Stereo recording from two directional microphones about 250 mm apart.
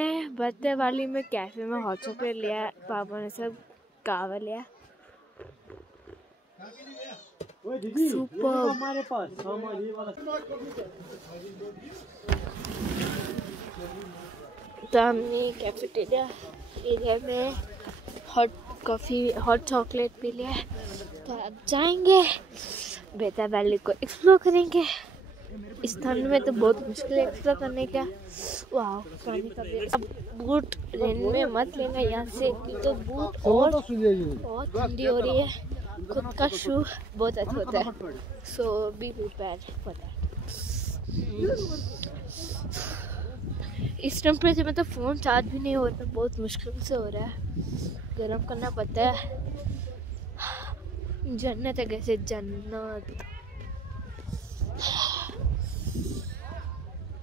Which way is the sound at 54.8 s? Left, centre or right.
Centre.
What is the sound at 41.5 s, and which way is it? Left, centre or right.
Speech, centre.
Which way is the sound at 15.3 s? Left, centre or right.
Centre.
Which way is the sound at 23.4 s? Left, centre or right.
Centre.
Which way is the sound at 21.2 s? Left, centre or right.
Right.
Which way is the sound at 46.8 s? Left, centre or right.
Centre.